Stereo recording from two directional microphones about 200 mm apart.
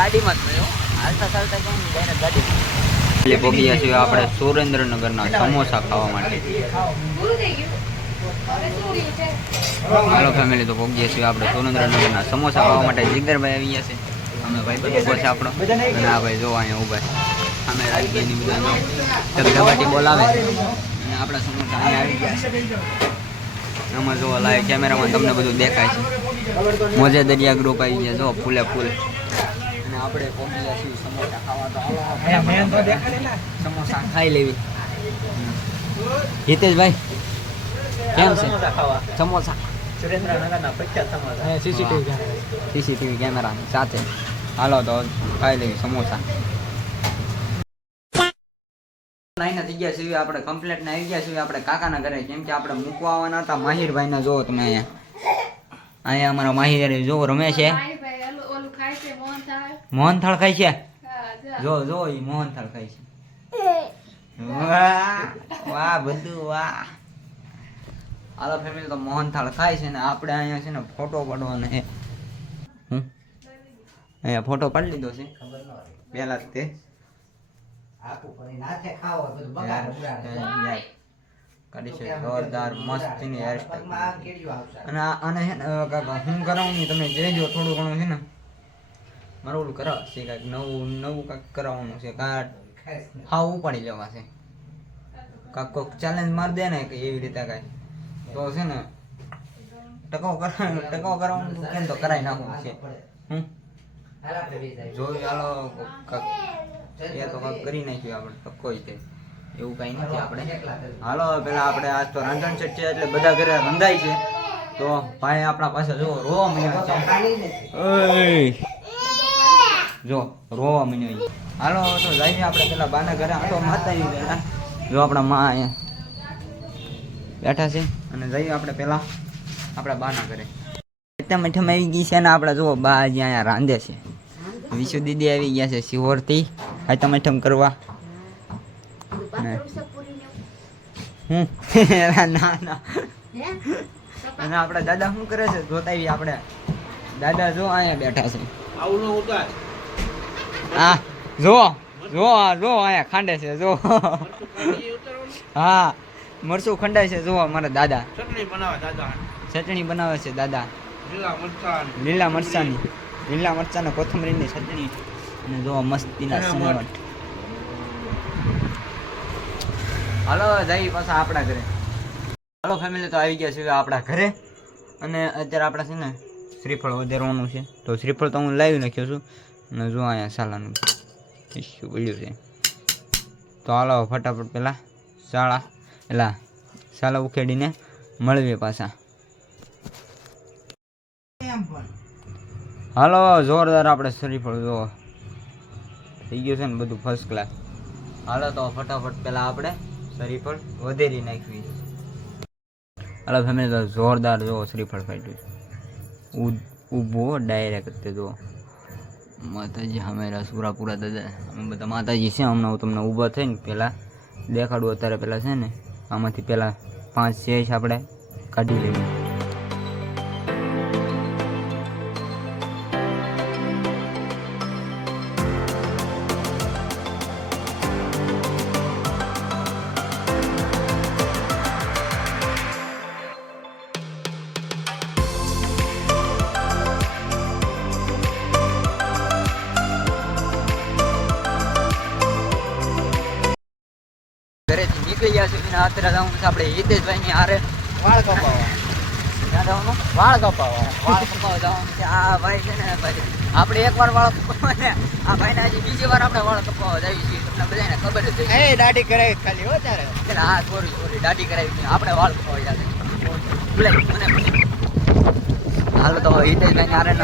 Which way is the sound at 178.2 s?
5° right (ahead or behind).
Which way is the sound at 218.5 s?
15° right (ahead or behind).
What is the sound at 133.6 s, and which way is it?
Speech, 10° right (ahead or behind).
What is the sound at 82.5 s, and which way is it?
Speech, centre (ahead or behind).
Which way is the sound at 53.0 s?
5° right (ahead or behind).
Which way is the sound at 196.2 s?
10° left (ahead or behind).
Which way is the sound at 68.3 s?
5° right (ahead or behind).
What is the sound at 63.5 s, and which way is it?
Babbling, 10° left (ahead or behind).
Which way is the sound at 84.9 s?
Centre (ahead or behind).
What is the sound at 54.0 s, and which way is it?
Speech, 25° left (ahead or behind).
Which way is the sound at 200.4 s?
5° right (ahead or behind).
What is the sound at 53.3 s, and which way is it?
A man's voice, 5° left (ahead or behind).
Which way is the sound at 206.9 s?
10° right (ahead or behind).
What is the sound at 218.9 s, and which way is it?
Music, centre (ahead or behind).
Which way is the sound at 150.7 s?
Centre (ahead or behind).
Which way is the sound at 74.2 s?
10° left (ahead or behind).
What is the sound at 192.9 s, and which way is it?
A man's voice, 5° left (ahead or behind).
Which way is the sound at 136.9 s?
30° right (ahead or behind).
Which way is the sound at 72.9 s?
10° right (ahead or behind).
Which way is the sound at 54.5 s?
55° left (ahead or behind).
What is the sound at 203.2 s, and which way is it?
Speech, 10° right (ahead or behind).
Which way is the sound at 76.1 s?
Centre (ahead or behind).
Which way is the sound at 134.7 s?
Centre (ahead or behind).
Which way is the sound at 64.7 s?
10° right (ahead or behind).